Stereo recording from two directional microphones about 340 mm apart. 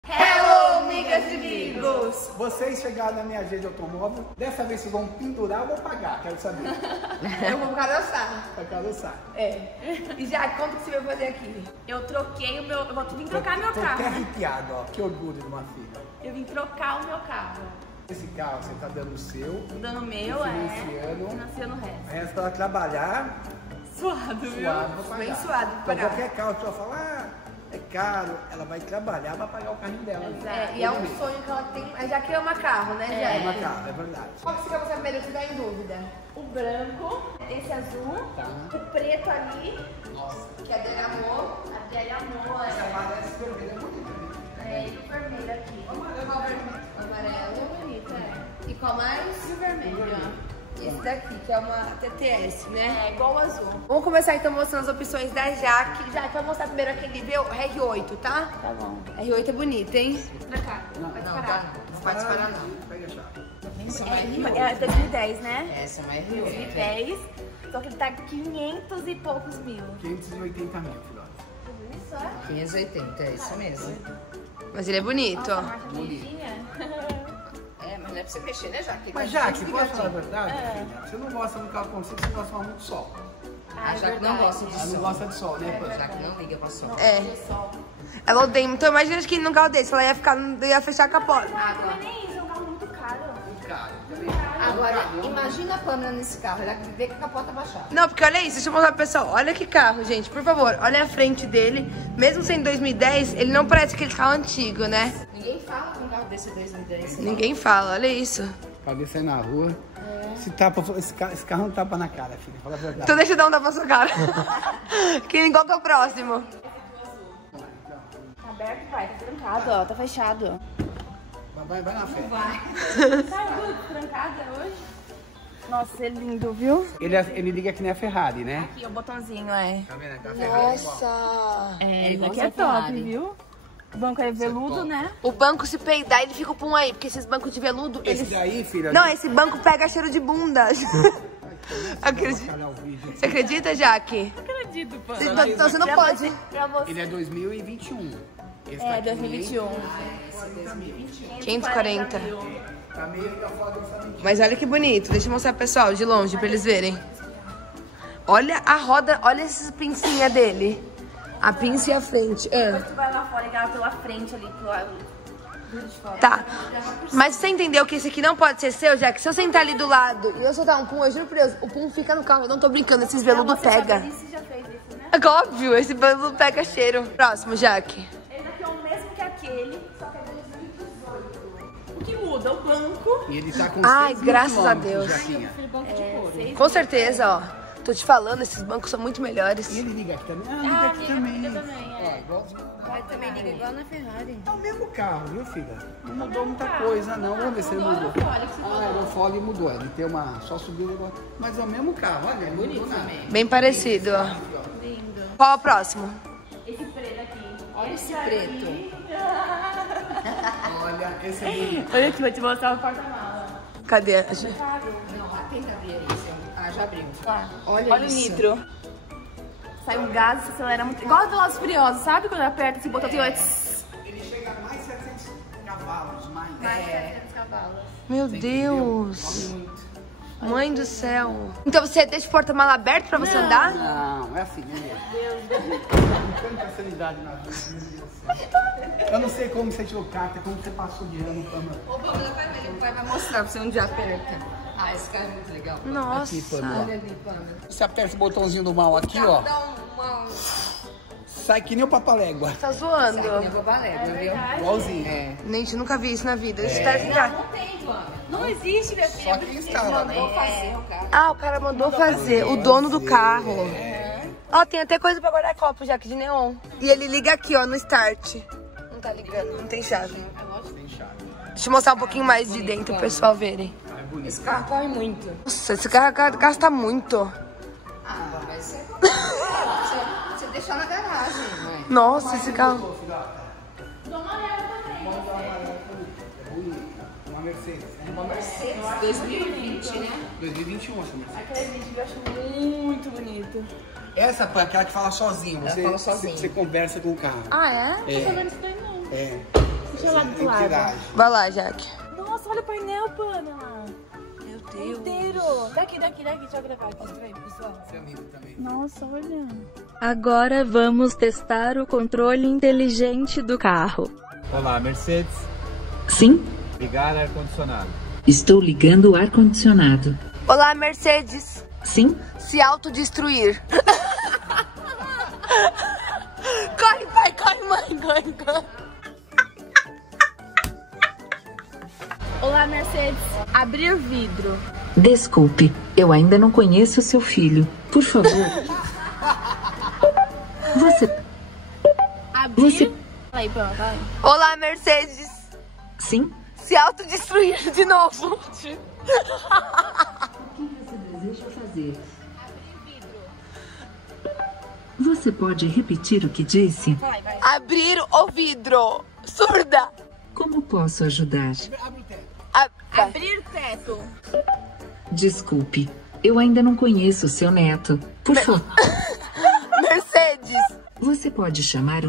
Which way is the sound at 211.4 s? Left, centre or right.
Centre.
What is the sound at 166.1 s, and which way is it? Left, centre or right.
A woman's voice, centre.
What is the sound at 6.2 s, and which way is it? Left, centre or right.
A woman's voice, centre.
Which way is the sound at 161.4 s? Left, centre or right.
Centre.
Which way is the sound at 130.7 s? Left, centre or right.
Centre.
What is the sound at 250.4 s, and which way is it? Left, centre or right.
Speech, centre.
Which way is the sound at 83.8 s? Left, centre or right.
Left.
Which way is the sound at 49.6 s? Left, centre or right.
Left.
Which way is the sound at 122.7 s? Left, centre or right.
Centre.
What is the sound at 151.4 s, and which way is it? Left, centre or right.
Speech, centre.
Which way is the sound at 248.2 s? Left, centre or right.
Centre.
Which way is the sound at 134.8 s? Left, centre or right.
Centre.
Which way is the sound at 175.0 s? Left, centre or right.
Centre.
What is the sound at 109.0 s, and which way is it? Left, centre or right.
Speech, left.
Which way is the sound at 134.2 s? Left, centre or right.
Centre.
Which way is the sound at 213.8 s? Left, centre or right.
Centre.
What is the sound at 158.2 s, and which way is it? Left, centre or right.
Speech, centre.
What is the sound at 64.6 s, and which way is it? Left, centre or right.
A woman's voice, centre.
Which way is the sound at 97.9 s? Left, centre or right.
Centre.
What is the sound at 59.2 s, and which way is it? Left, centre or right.
A woman's voice, centre.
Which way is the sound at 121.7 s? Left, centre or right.
Centre.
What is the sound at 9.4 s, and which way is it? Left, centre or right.
A woman's voice, centre.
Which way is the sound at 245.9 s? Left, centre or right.
Centre.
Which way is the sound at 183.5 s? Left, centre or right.
Centre.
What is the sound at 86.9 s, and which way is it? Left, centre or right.
Music, centre.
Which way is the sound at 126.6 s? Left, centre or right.
Centre.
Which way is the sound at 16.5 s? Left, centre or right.
Centre.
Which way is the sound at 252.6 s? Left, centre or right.
Centre.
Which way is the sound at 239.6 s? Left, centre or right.
Centre.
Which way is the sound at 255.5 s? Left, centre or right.
Centre.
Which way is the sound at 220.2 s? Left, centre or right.
Centre.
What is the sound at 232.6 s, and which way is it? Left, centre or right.
A woman's voice, centre.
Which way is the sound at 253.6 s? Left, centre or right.
Left.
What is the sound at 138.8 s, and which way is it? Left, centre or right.
Speech, centre.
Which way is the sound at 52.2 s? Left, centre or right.
Centre.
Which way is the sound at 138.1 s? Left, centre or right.
Centre.